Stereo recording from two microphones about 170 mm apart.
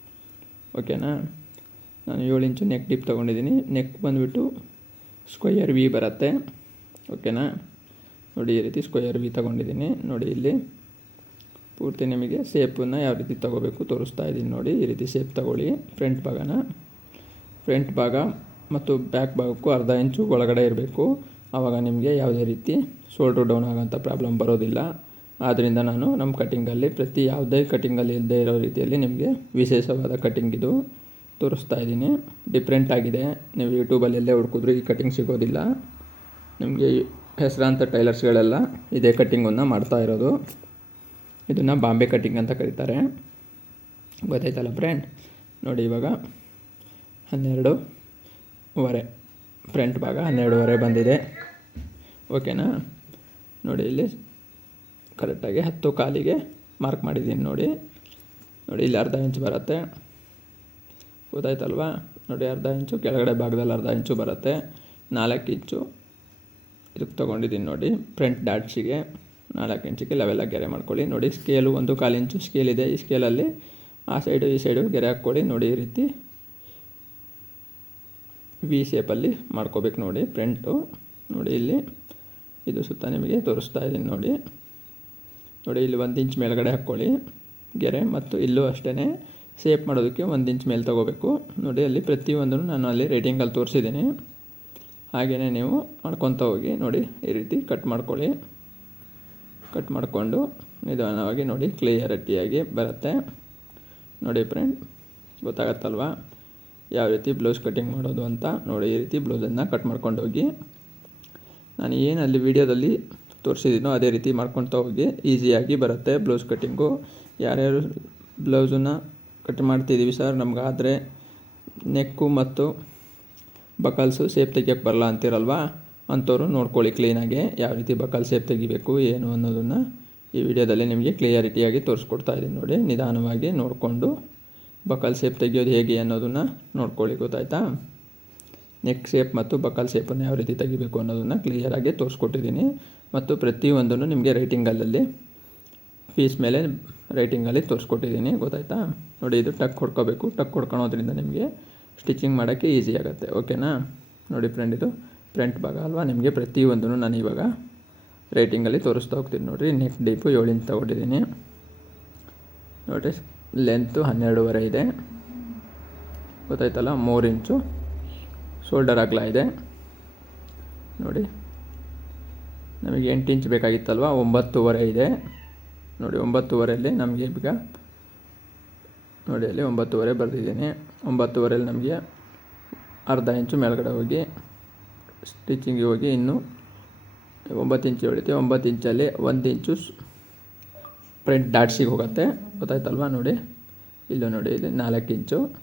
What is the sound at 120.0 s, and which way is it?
Speech, 40° right (ahead or behind).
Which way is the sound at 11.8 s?
10° right (ahead or behind).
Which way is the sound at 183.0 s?
15° right (ahead or behind).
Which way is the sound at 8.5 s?
10° right (ahead or behind).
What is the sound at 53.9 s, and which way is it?
Speech, 10° right (ahead or behind).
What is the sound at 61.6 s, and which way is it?
Speech, 5° right (ahead or behind).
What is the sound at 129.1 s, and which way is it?
Speech, 10° right (ahead or behind).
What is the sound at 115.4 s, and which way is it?
Speech, 35° right (ahead or behind).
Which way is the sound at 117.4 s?
35° right (ahead or behind).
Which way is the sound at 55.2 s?
10° right (ahead or behind).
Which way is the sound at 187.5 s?
15° right (ahead or behind).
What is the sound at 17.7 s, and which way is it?
Speech, 15° right (ahead or behind).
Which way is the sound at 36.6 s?
Centre (ahead or behind).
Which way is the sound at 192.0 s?
35° right (ahead or behind).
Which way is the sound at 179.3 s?
15° right (ahead or behind).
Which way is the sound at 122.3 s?
35° right (ahead or behind).